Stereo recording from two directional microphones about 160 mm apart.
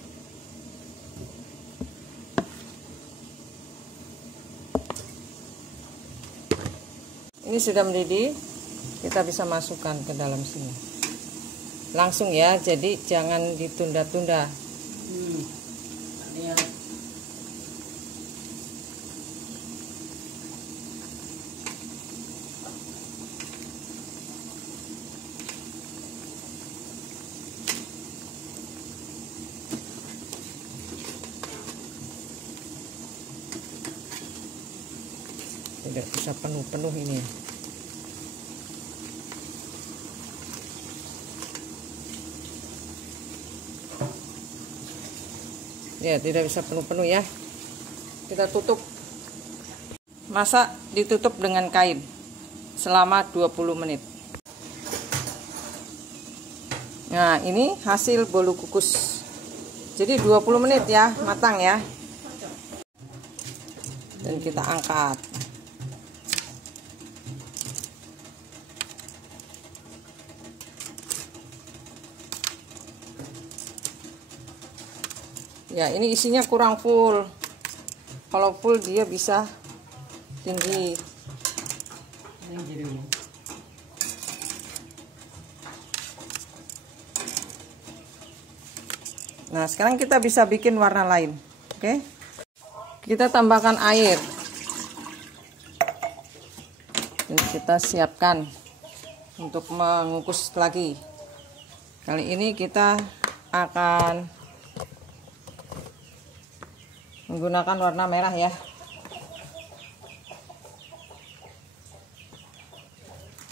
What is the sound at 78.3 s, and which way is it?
Speech, 20° right (ahead or behind).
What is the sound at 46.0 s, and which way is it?
Speech, 50° right (ahead or behind).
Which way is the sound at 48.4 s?
50° right (ahead or behind).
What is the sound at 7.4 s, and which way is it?
Speech, 25° right (ahead or behind).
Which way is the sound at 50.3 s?
5° right (ahead or behind).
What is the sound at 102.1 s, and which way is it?
Speech, 40° right (ahead or behind).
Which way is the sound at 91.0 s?
20° right (ahead or behind).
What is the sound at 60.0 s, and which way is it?
Speech, 15° right (ahead or behind).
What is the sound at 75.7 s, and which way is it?
Speech, 30° right (ahead or behind).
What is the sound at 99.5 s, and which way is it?
Speech, 25° right (ahead or behind).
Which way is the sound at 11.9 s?
40° right (ahead or behind).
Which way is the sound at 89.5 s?
20° right (ahead or behind).